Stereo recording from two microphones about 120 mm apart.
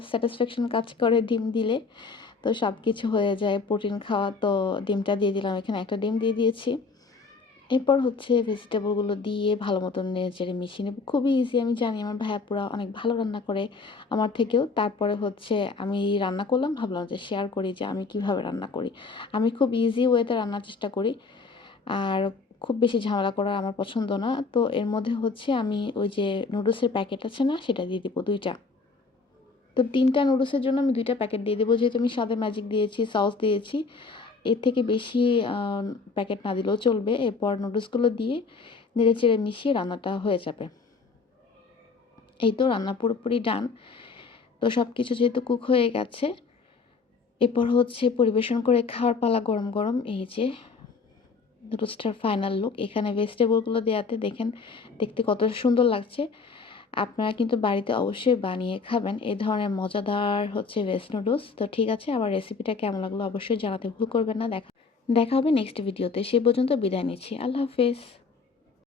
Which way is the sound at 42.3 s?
45° left (ahead or behind).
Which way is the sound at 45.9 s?
50° left (ahead or behind).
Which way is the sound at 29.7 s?
45° left (ahead or behind).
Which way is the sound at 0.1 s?
45° left (ahead or behind).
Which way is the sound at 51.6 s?
45° left (ahead or behind).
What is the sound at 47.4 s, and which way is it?
A woman's voice, 45° left (ahead or behind).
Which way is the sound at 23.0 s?
45° left (ahead or behind).